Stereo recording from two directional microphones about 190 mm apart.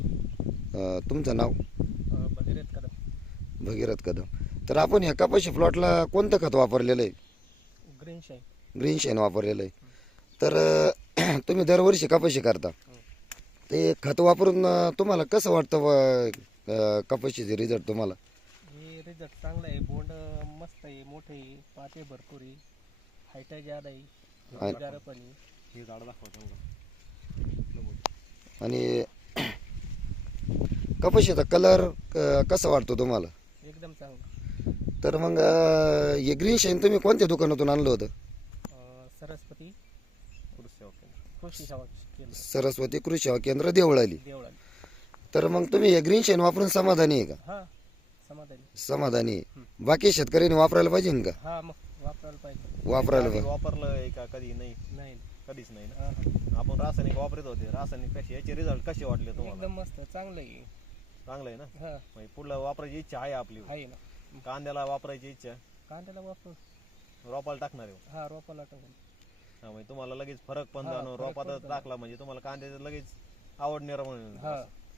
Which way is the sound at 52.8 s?
Centre (ahead or behind).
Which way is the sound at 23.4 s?
15° right (ahead or behind).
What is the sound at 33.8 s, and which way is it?
Speech, 15° right (ahead or behind).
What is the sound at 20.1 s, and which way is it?
Speech, 10° right (ahead or behind).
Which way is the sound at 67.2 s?
5° left (ahead or behind).